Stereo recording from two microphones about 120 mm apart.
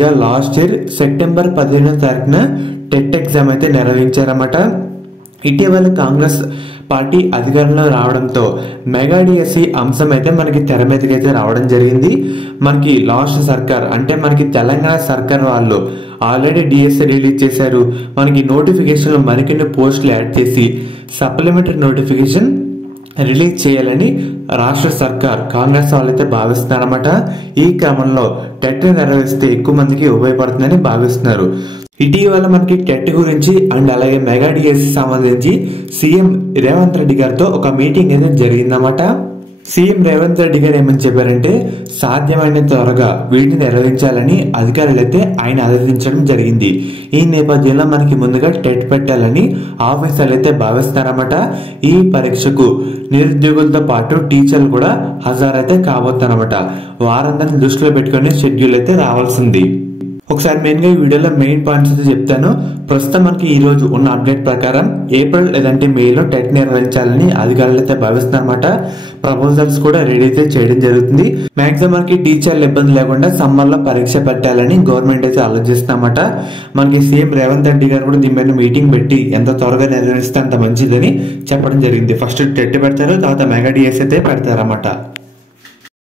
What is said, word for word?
Last year September పదిహేనో తారీఖున TET exam అయితే నిర్వహించారన్నమాట. ఇటీవల కాంగ్రెస్ పార్టీ అధికారంలో రావడంతో మెగా డిఎస్సి అంశం అయితే మనకి తెర మీదకి అయితే రావడం జరిగింది. మనకి లాస్ట్ సర్కార్ అంటే మనకి తెలంగాణ సర్కార్ వాళ్ళు ఆల్రెడీ డిఎస్సి రిలీజ్ చేశారు. మనకి నోటిఫికేషన్లో మరికొన్ని పోస్టులు యాడ్ చేసి సప్లిమెంటరీ నోటిఫికేషన్ రిలీజ్ చేయాలని రాష్ట్ర సర్కార్ కాంగ్రెస్ వాళ్ళైతే భావిస్తున్నారన్నమాట. ఈ క్రమంలో టెట్ నిర్వహిస్తే ఎక్కువ మందికి ఉపయోగపడుతుందని భావిస్తున్నారు. ఇటీవల మనకి టెట్ గురించి అండ్ అలాగే మెగా డిఎస్సి సంబంధించి సీఎం రేవంత్ రెడ్డి గారితో ఒక మీటింగ్ అయితే జరిగిందన్నమాట. సీఎం రేవంత్ రెడ్డి గారు ఏమని చెప్పారంటే సాధ్యమైన త్వరగా వీటిని నిర్వహించాలని అధికారులు అయితే ఆయన ఆదేశించడం జరిగింది. ఈ నేపథ్యంలో మనకి ముందుగా టెట్ పెట్టాలని ఆఫీసర్లు అయితే భావిస్తున్నారన్నమాట. ఈ పరీక్షకు నిరుద్యోగులతో పాటు టీచర్లు కూడా హాజరైతే కాబోతున్నారన్నమాట. వారందరిని దృష్టిలో పెట్టుకుని షెడ్యూల్ అయితే రావాల్సింది. ఒకసారి మెయిన్గా ఈ వీడియోలో మెయిన్ పాయింట్స్ అయితే చెప్తాను. ప్రస్తుతం మనకి ఈ రోజు ఉన్న అప్డేట్ ప్రకారం ఏప్రిల్ లేదంటే మేలో టెట్ నిర్వహించాలని అధికారులు అయితే భావిస్తున్నారన్నమాట. ప్రపోజల్స్ కూడా రెడీ అయితే చేయడం జరుగుతుంది. మాక్సిమం మనకి టీచర్లు ఇబ్బంది లేకుండా సమ్మర్ లో పరీక్ష పెట్టాలని గవర్నమెంట్ అయితే ఆలోచిస్తామట. మనకి సీఎం రేవంత్ రెడ్డి గారు కూడా దీని మీద మీటింగ్ పెట్టి ఎంత త్వరగా నిర్వహిస్తే అంత మంచిదని చెప్పడం జరిగింది. ఫస్ట్ టెట్ పెడతారు, తర్వాత మెగా డిఎస్సి అయితే పెడతారన్నమాట.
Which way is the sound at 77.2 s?
70° right (ahead or behind).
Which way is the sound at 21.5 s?
50° right (ahead or behind).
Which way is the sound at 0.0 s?
50° right (ahead or behind).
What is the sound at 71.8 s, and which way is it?
Speech, 50° right (ahead or behind).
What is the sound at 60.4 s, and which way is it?
Speech, 60° right (ahead or behind).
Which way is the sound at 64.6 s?
55° right (ahead or behind).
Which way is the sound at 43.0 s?
45° right (ahead or behind).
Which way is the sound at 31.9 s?
60° right (ahead or behind).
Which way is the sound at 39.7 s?
60° right (ahead or behind).